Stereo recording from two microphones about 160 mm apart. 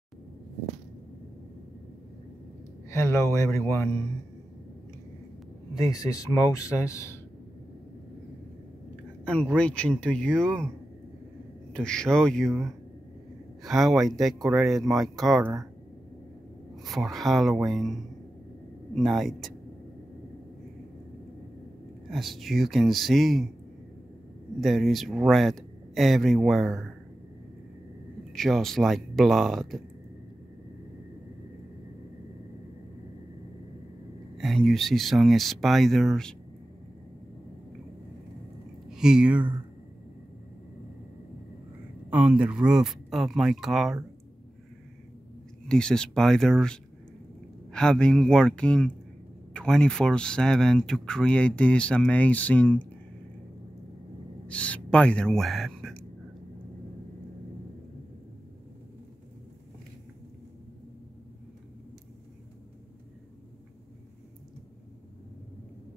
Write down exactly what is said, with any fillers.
Hello everyone, this is Moses. I'm reaching to you to show you how I decorated my car for Halloween night. As you can see, there is red everywhere, just like blood. And you see some spiders here on the roof of my car. These spiders have been working twenty-four seven to create this amazing spider web.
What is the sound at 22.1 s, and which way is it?
Speech, centre (ahead or behind).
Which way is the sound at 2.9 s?
20° left (ahead or behind).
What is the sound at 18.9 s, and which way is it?
Speech, centre (ahead or behind).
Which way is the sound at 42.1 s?
10° right (ahead or behind).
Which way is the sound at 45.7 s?
5° left (ahead or behind).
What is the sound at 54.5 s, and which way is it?
Speech, 5° left (ahead or behind).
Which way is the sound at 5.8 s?
20° left (ahead or behind).